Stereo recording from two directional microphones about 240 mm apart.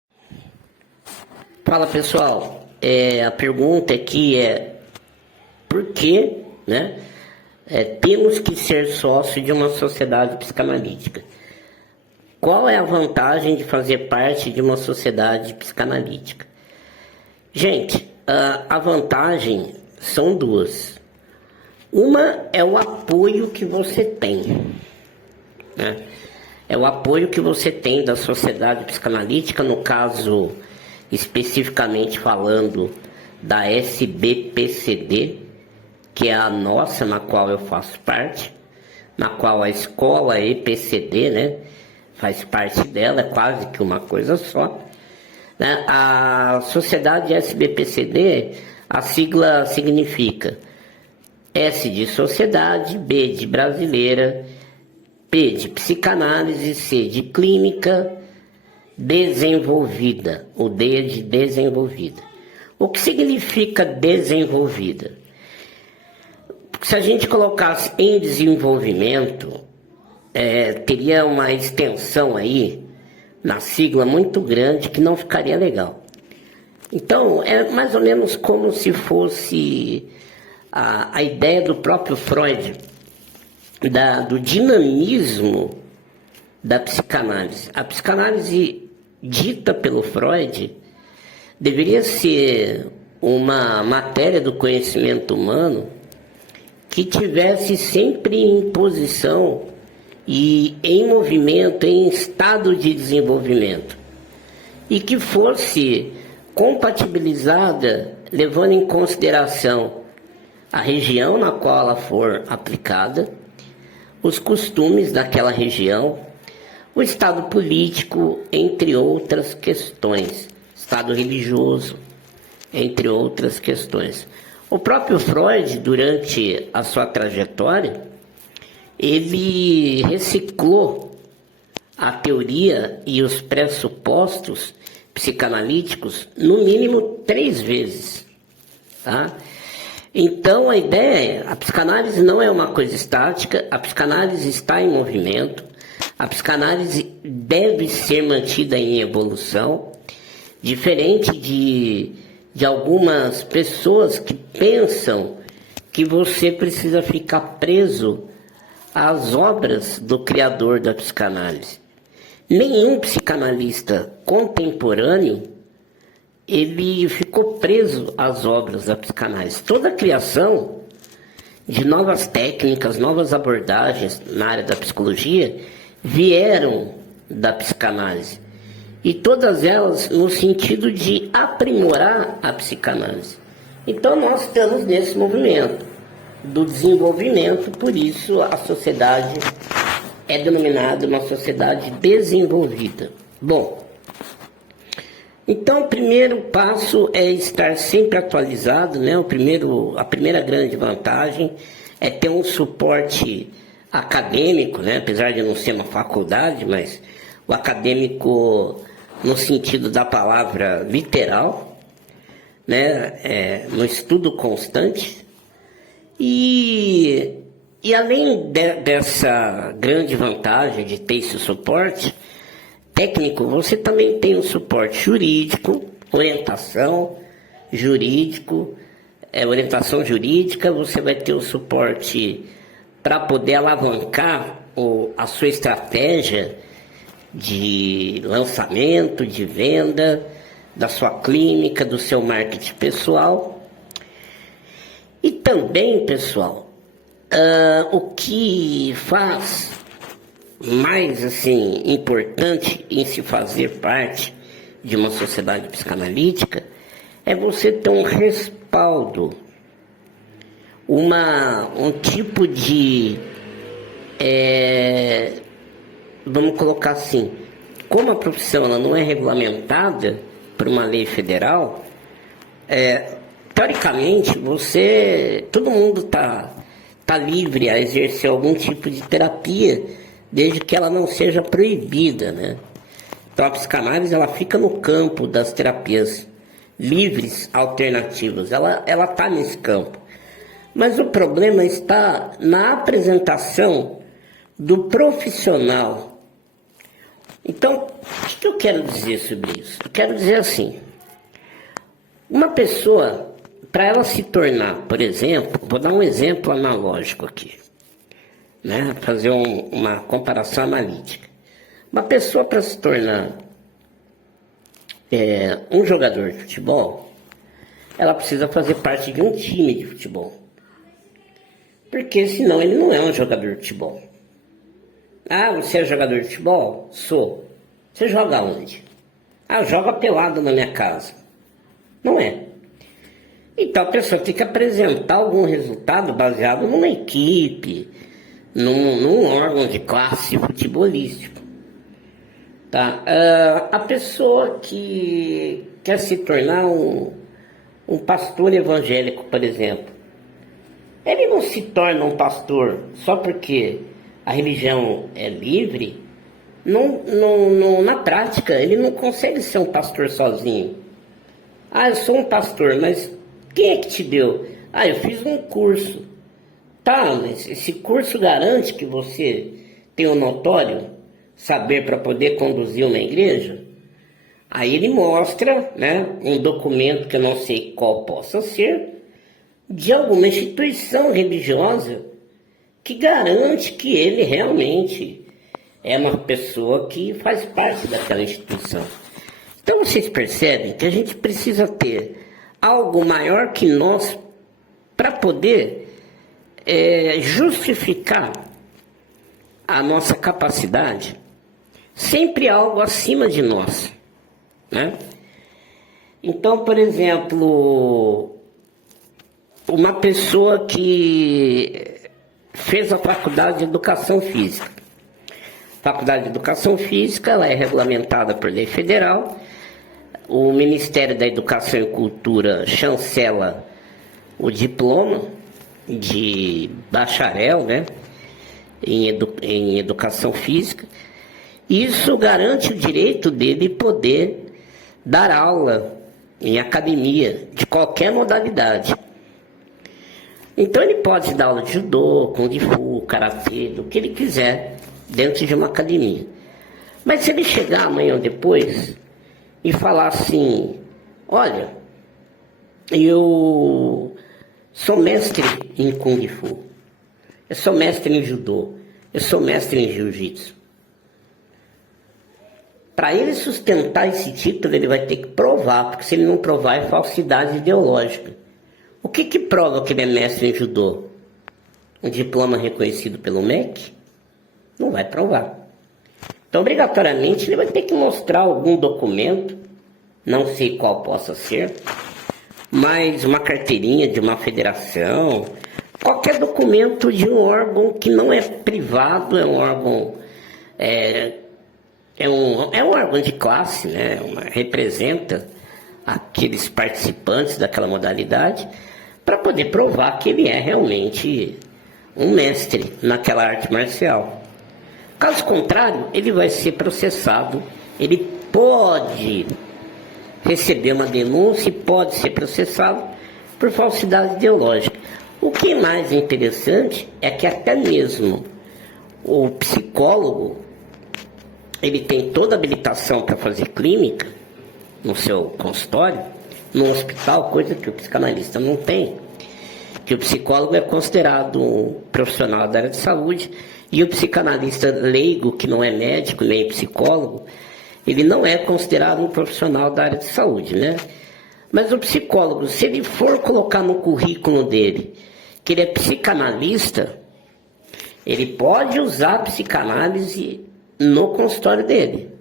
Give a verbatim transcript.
Fala pessoal, é, a pergunta aqui é por que, né, é, temos que ser sócio de uma sociedade psicanalítica? Qual é a vantagem de fazer parte de uma sociedade psicanalítica? Gente, a, a vantagem são duas. Uma é o apoio que você tem, né? É o apoio que você tem da sociedade psicanalítica, no caso, especificamente falando da S B P C D, que é a nossa, na qual eu faço parte, na qual a escola E P C D, né, faz parte dela, é quase que uma coisa só, né? A sociedade S B P C D, a sigla significa S de sociedade, B de brasileira, P de psicanálise, C de clínica, desenvolvida, o D de desenvolvida. O que significa desenvolvida? Se a gente colocasse em desenvolvimento, é, teria uma extensão aí na sigla muito grande que não ficaria legal. Então, é mais ou menos como se fosse a, a ideia do próprio Freud, da, do dinamismo da psicanálise. A psicanálise dita pelo Freud deveria ser uma matéria do conhecimento humano que tivesse sempre em posição e em movimento, em estado de desenvolvimento, e que fosse compatibilizada levando em consideração a região na qual ela for aplicada, os costumes daquela região, o estado político, entre outras questões, estado religioso, entre outras questões. O próprio Freud, durante a sua trajetória, ele reciclou a teoria e os pressupostos psicanalíticos no mínimo três vezes, tá? Então a ideia é, a psicanálise não é uma coisa estática, a psicanálise está em movimento, a psicanálise deve ser mantida em evolução, diferente de, de algumas pessoas que pensam que você precisa ficar preso às obras do criador da psicanálise. Nenhum psicanalista contemporâneo ele ficou preso às obras da psicanálise. Toda a criação de novas técnicas, novas abordagens na área da psicologia vieram da psicanálise. E todas elas no sentido de aprimorar a psicanálise. Então nós estamos nesse movimento do desenvolvimento, por isso a sociedade é denominada uma sociedade desenvolvida. Bom, então o primeiro passo é estar sempre atualizado, né? O primeiro, a primeira grande vantagem é ter um suporte acadêmico, né? Apesar de não ser uma faculdade, mas o acadêmico no sentido da palavra literal, né? É, no estudo constante. E, e além de, dessa grande vantagem de ter esse suporte técnico, você também tem um suporte jurídico, orientação jurídico, é, orientação jurídica, você vai ter o suporte para poder alavancar o, a sua estratégia de lançamento, de venda, da sua clínica, do seu marketing pessoal. E também, pessoal, uh, o que faz mais assim importante em se fazer parte de uma sociedade psicanalítica é você ter um respaldo, uma, um tipo de, é, vamos colocar assim, como a profissão ela não é regulamentada por uma lei federal, é, teoricamente você, todo mundo está tá livre a exercer algum tipo de terapia, desde que ela não seja proibida, né? Então a psicanálise ela fica no campo das terapias livres, alternativos. Ela ela está nesse campo. Mas o problema está na apresentação do profissional. Então, o que eu quero dizer sobre isso? Eu quero dizer assim, uma pessoa, para ela se tornar, por exemplo, vou dar um exemplo analógico aqui, né? Fazer um, uma comparação analítica. Uma pessoa para se tornar é, um jogador de futebol, ela precisa fazer parte de um time de futebol. Porque senão ele não é um jogador de futebol. Ah, você é jogador de futebol? Sou. Você joga onde? Ah, joga pelado na minha casa. Não é. Então a pessoa tem que apresentar algum resultado baseado numa equipe, num, num órgão de classe futebolístico. Tá? Uh, a pessoa que quer se tornar um, um pastor evangélico, por exemplo, ele não se torna um pastor só porque a religião é livre. Não, não, não, na prática, ele não consegue ser um pastor sozinho. Ah, eu sou um pastor, mas quem é que te deu? Ah, eu fiz um curso. Tá, mas esse curso garante que você tem um notório saber para poder conduzir uma igreja? Aí ele mostra, né, um documento que eu não sei qual possa ser, de alguma instituição religiosa que garante que ele realmente é uma pessoa que faz parte daquela instituição. Então vocês percebem que a gente precisa ter algo maior que nós para poder é, justificar a nossa capacidade, sempre algo acima de nós, né? Então, por exemplo, uma pessoa que fez a faculdade de Educação Física. A faculdade de Educação Física, ela é regulamentada por lei federal. O Ministério da Educação e Cultura chancela o diploma de bacharel, né, em, edu em Educação Física. Isso garante o direito dele poder dar aula em academia de qualquer modalidade. Então ele pode dar aula de judô, kung fu, karatê, do que ele quiser dentro de uma academia. Mas se ele chegar amanhã ou depois e falar assim, olha, eu sou mestre em kung fu, eu sou mestre em judô, eu sou mestre em jiu-jitsu. Para ele sustentar esse título, ele vai ter que provar, porque se ele não provar é falsidade ideológica. O que que prova que ele é mestre em judô? Um diploma reconhecido pelo M E C? Não vai provar. Então, obrigatoriamente, ele vai ter que mostrar algum documento, não sei qual possa ser, mas uma carteirinha de uma federação, qualquer documento de um órgão que não é privado, é um órgão, é, é, um, é um órgão de classe, né? Uma, representa aqueles participantes daquela modalidade, para poder provar que ele é realmente um mestre naquela arte marcial. Caso contrário, ele vai ser processado, ele pode receber uma denúncia e pode ser processado por falsidade ideológica. O que é mais interessante é que até mesmo o psicólogo, ele tem toda a habilitação para fazer clínica no seu consultório, no hospital, coisa que o psicanalista não tem, que o psicólogo é considerado um profissional da área de saúde e o psicanalista leigo, que não é médico nem psicólogo, ele não é considerado um profissional da área de saúde, né? Mas o psicólogo, se ele for colocar no currículo dele que ele é psicanalista, ele pode usar a psicanálise no consultório dele.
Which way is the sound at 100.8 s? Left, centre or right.
Right.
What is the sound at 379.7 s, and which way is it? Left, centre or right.
Speech, right.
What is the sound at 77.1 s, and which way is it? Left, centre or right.
Speech, right.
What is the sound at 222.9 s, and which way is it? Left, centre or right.
Speech, right.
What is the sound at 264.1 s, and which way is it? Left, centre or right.
A man's voice, right.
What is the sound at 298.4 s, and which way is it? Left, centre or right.
Speech, right.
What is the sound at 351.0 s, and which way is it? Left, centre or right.
A woman's voice, right.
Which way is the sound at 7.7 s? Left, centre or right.
Right.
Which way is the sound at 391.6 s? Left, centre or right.
Right.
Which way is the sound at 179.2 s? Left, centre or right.
Right.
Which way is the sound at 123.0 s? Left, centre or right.
Right.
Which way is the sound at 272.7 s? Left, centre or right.
Right.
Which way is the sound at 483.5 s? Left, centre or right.
Right.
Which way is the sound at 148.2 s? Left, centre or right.
Right.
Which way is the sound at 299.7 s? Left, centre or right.
Right.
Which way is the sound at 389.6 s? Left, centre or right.
Right.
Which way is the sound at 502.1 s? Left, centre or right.
Right.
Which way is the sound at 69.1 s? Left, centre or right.
Right.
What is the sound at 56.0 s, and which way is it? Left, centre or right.
Speech, right.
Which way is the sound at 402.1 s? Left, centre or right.
Right.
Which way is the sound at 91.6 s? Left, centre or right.
Right.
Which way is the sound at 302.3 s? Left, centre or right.
Right.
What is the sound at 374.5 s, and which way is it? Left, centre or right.
Speech, right.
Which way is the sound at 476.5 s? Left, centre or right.
Right.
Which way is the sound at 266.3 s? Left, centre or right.
Right.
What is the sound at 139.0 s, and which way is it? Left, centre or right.
A woman's voice, right.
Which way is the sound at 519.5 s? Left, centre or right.
Right.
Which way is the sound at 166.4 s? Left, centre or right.
Right.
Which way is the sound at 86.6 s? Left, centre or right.
Right.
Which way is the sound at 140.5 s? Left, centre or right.
Right.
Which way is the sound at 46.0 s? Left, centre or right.
Right.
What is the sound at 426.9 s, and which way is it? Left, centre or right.
Speech, right.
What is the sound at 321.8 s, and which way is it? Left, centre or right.
A woman's voice, right.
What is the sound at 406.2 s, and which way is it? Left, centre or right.
A woman's voice, right.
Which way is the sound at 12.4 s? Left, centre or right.
Right.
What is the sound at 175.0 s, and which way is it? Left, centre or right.
Speech, right.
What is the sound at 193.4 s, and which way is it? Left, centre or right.
Speech, right.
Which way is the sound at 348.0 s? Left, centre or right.
Right.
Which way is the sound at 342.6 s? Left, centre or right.
Right.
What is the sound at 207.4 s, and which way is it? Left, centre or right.
Speech, right.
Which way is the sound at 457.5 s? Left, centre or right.
Right.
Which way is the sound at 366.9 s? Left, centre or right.
Right.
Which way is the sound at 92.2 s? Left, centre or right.
Right.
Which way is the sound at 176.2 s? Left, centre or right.
Right.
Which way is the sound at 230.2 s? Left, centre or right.
Right.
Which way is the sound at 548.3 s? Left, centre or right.
Right.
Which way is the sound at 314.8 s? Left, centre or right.
Right.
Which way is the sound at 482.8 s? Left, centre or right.
Right.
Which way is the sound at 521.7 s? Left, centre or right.
Right.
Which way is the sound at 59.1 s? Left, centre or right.
Right.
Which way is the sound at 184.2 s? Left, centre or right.
Right.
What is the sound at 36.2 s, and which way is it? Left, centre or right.
Speech, right.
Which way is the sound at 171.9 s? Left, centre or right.
Right.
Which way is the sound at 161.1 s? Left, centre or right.
Right.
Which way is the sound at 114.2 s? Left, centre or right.
Right.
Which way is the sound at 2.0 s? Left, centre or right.
Right.